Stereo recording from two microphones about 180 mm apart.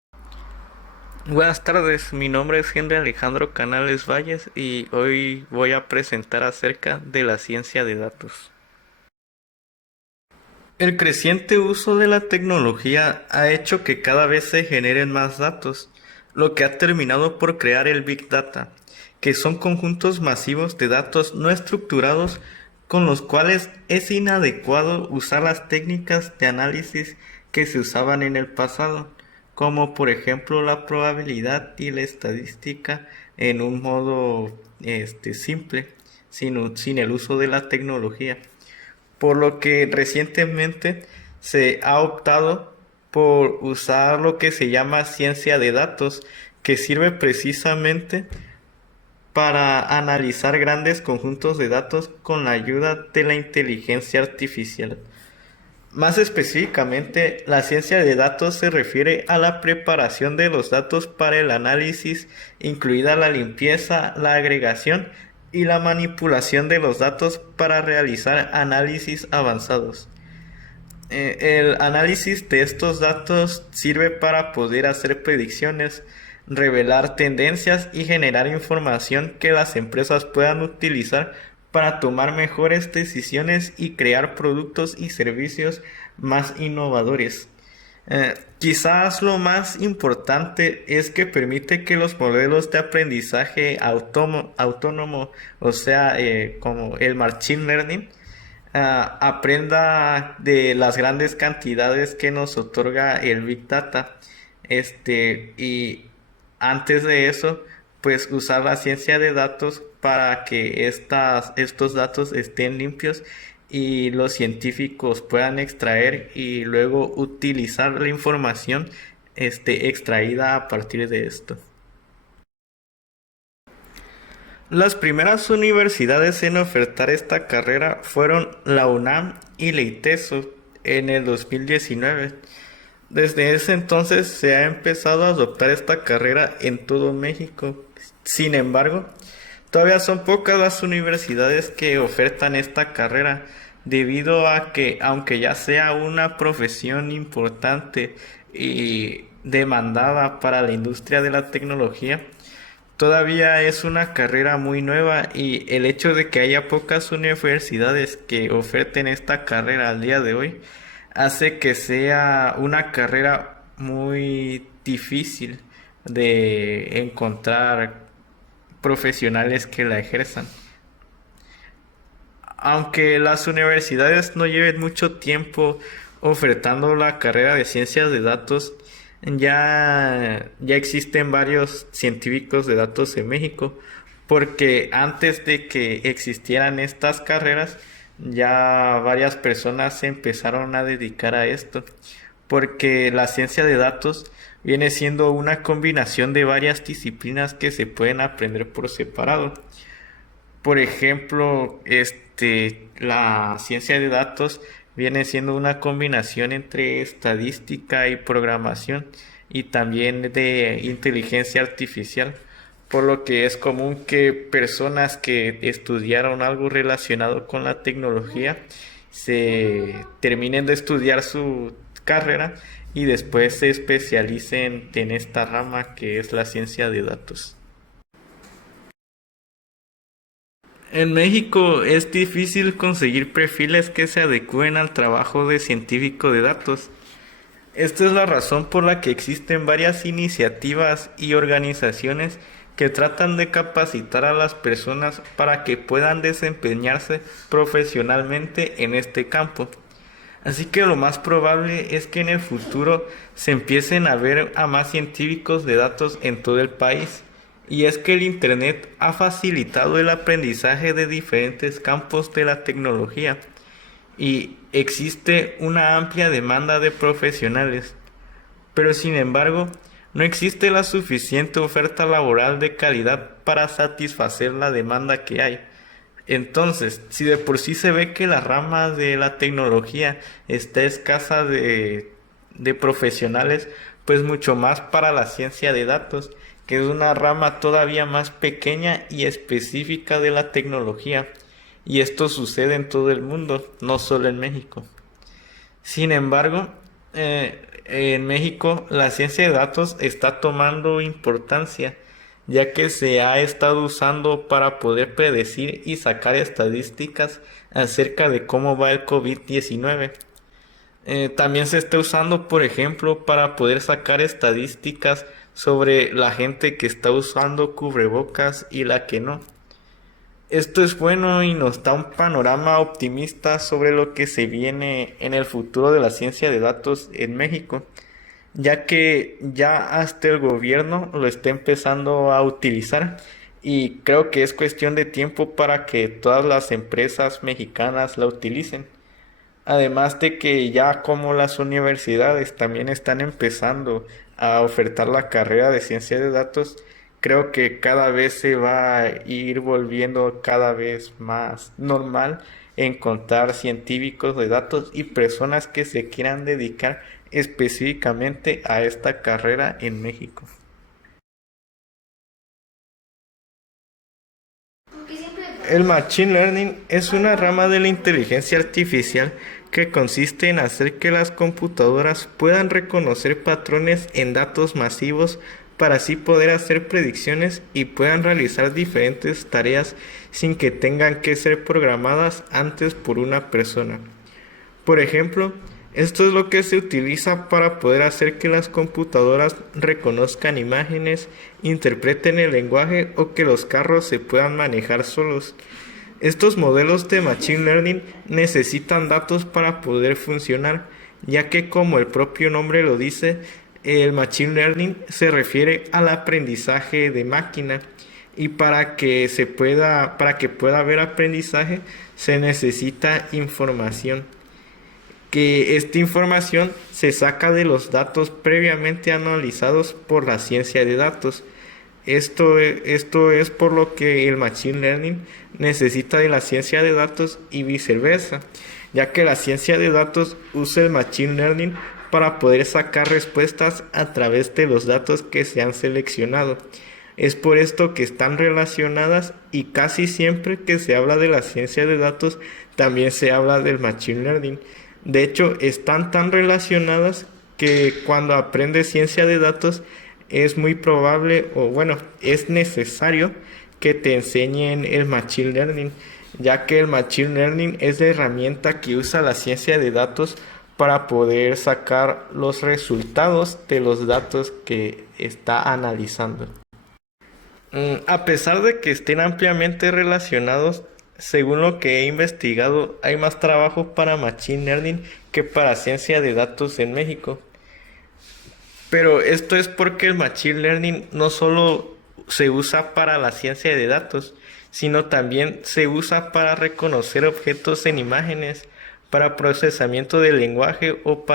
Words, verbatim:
Buenas tardes, mi nombre es Henry Alejandro Canales Valles y hoy voy a presentar acerca de la ciencia de datos. El creciente uso de la tecnología ha hecho que cada vez se generen más datos, lo que ha terminado por crear el Big Data, que son conjuntos masivos de datos no estructurados con los cuales es inadecuado usar las técnicas de análisis que se usaban en el pasado, como por ejemplo la probabilidad y la estadística en un modo este, simple, sin, sin el uso de la tecnología. Por lo que recientemente se ha optado por usar lo que se llama ciencia de datos, que sirve precisamente para analizar grandes conjuntos de datos con la ayuda de la inteligencia artificial. Más específicamente, la ciencia de datos se refiere a la preparación de los datos para el análisis, incluida la limpieza, la agregación y la manipulación de los datos para realizar análisis avanzados. Eh, el análisis de estos datos sirve para poder hacer predicciones, revelar tendencias y generar información que las empresas puedan utilizar para tomar mejores decisiones y crear productos y servicios más innovadores. Eh, quizás lo más importante es que permite que los modelos de aprendizaje autónomo, autónomo o sea, eh, como el Machine Learning, eh, aprenda de las grandes cantidades que nos otorga el Big Data. Este, y antes de eso, pues usar la ciencia de datos para que estas, estos datos estén limpios y los científicos puedan extraer y luego utilizar la información este, extraída a partir de esto. Las primeras universidades en ofertar esta carrera fueron la UNAM y la ITESO en el dos mil diecinueve. Desde ese entonces se ha empezado a adoptar esta carrera en todo México. Sin embargo, todavía son pocas las universidades que ofertan esta carrera, debido a que, aunque ya sea una profesión importante y demandada para la industria de la tecnología, todavía es una carrera muy nueva, y el hecho de que haya pocas universidades que oferten esta carrera al día de hoy hace que sea una carrera muy difícil de encontrar profesionales que la ejerzan. Aunque las universidades no lleven mucho tiempo ofertando la carrera de ciencias de datos, ya, ya existen varios científicos de datos en México, porque antes de que existieran estas carreras, ya varias personas se empezaron a dedicar a esto, porque la ciencia de datos viene siendo una combinación de varias disciplinas que se pueden aprender por separado. Por ejemplo, este, la ciencia de datos viene siendo una combinación entre estadística y programación, y también de inteligencia artificial, por lo que es común que personas que estudiaron algo relacionado con la tecnología se terminen de estudiar su carrera y después se especialicen en esta rama que es la ciencia de datos. En México es difícil conseguir perfiles que se adecúen al trabajo de científico de datos. Esta es la razón por la que existen varias iniciativas y organizaciones que tratan de capacitar a las personas para que puedan desempeñarse profesionalmente en este campo. Así que lo más probable es que en el futuro se empiecen a ver a más científicos de datos en todo el país, Y es que el Internet ha facilitado el aprendizaje de diferentes campos de la tecnología y existe una amplia demanda de profesionales, pero sin embargo no existe la suficiente oferta laboral de calidad para satisfacer la demanda que hay. Entonces, si de por sí se ve que la rama de la tecnología está escasa de, de profesionales, pues mucho más para la ciencia de datos, que es una rama todavía más pequeña y específica de la tecnología, y esto sucede en todo el mundo, no solo en México. Sin embargo, eh, en México la ciencia de datos está tomando importancia, ya que se ha estado usando para poder predecir y sacar estadísticas acerca de cómo va el COVID diecinueve. Eh, también se está usando, por ejemplo, para poder sacar estadísticas sobre la gente que está usando cubrebocas y la que no. Esto es bueno y nos da un panorama optimista sobre lo que se viene en el futuro de la ciencia de datos en México, ya que ya hasta el gobierno lo está empezando a utilizar y creo que es cuestión de tiempo para que todas las empresas mexicanas la utilicen. Además de que ya como las universidades también están empezando a ofertar la carrera de ciencia de datos, creo que cada vez se va a ir volviendo cada vez más normal encontrar científicos de datos y personas que se quieran dedicar específicamente a esta carrera en México. El Machine Learning es una rama de la inteligencia artificial que consiste en hacer que las computadoras puedan reconocer patrones en datos masivos para así poder hacer predicciones y puedan realizar diferentes tareas sin que tengan que ser programadas antes por una persona. Por ejemplo, esto es lo que se utiliza para poder hacer que las computadoras reconozcan imágenes, interpreten el lenguaje o que los carros se puedan manejar solos. Estos modelos de Machine Learning necesitan datos para poder funcionar, ya que como el propio nombre lo dice, el Machine Learning se refiere al aprendizaje de máquina y para que se pueda, para que pueda haber aprendizaje se necesita información. Que esta información se saca de los datos previamente analizados por la ciencia de datos. Esto, esto es por lo que el Machine Learning necesita de la ciencia de datos y viceversa, ya que la ciencia de datos usa el Machine Learning para poder sacar respuestas a través de los datos que se han seleccionado. Es por esto que están relacionadas y casi siempre que se habla de la ciencia de datos también se habla del Machine Learning. De hecho, están tan relacionadas que cuando aprendes ciencia de datos es muy probable, o bueno, es necesario que te enseñen el Machine Learning, ya que el Machine Learning es la herramienta que usa la ciencia de datos para poder sacar los resultados de los datos que está analizando. A pesar de que estén ampliamente relacionados, según lo que he investigado, hay más trabajo para Machine Learning que para ciencia de datos en México. Pero esto es porque el Machine Learning no solo se usa para la ciencia de datos, sino también se usa para reconocer objetos en imágenes, para procesamiento del lenguaje o para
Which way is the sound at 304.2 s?
35° left (ahead or behind).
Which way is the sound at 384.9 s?
50° left (ahead or behind).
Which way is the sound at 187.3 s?
50° left (ahead or behind).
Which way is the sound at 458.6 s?
65° left (ahead or behind).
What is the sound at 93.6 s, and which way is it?
A man's voice, 55° left (ahead or behind).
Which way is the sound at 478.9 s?
65° left (ahead or behind).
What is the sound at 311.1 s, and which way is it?
A man's voice, 40° left (ahead or behind).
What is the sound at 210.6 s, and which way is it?
Speech, 50° left (ahead or behind).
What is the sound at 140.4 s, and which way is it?
A man's voice, 55° left (ahead or behind).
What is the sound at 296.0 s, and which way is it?
Speech, 45° left (ahead or behind).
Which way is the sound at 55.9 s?
50° left (ahead or behind).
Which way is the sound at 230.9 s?
45° left (ahead or behind).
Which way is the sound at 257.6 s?
45° left (ahead or behind).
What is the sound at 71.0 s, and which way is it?
Speech, 55° left (ahead or behind).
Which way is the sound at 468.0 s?
45° left (ahead or behind).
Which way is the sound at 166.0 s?
60° left (ahead or behind).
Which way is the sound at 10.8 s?
40° left (ahead or behind).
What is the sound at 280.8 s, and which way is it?
A man's voice, 45° left (ahead or behind).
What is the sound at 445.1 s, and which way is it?
A man's voice, 45° left (ahead or behind).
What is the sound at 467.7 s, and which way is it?
Speech, 30° left (ahead or behind).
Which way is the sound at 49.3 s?
40° left (ahead or behind).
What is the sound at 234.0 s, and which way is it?
A man's voice, 55° left (ahead or behind).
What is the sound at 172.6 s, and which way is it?
Speech, 60° left (ahead or behind).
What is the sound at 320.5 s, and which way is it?
A man's voice, 35° left (ahead or behind).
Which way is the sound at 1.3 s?
55° left (ahead or behind).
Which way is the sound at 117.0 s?
55° left (ahead or behind).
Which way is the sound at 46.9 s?
45° left (ahead or behind).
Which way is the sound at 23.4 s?
50° left (ahead or behind).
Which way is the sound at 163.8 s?
55° left (ahead or behind).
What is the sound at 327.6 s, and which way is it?
A man's voice, 45° left (ahead or behind).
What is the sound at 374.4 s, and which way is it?
Speech, 50° left (ahead or behind).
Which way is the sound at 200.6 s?
50° left (ahead or behind).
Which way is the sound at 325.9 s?
35° left (ahead or behind).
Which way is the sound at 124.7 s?
50° left (ahead or behind).